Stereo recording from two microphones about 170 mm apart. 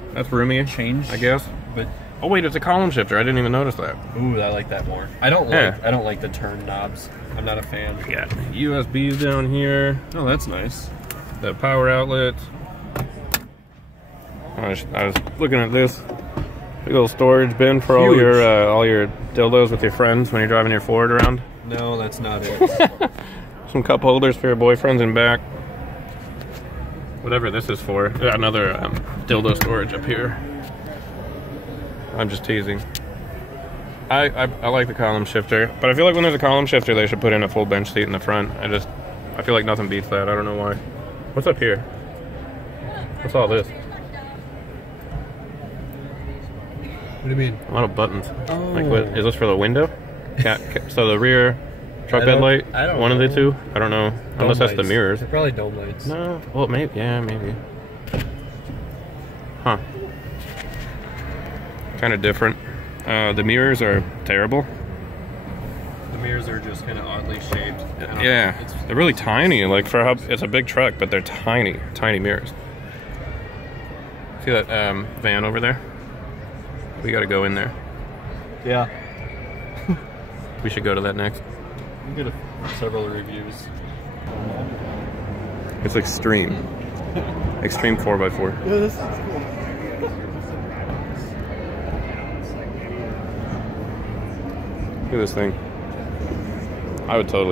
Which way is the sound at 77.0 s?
10° left (ahead or behind).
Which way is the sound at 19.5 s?
15° left (ahead or behind).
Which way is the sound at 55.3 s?
60° left (ahead or behind).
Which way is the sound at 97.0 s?
Centre (ahead or behind).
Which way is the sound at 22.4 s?
10° left (ahead or behind).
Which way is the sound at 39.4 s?
5° right (ahead or behind).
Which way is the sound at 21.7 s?
80° left.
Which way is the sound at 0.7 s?
65° left (ahead or behind).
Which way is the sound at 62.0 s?
Centre (ahead or behind).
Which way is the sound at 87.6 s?
15° left (ahead or behind).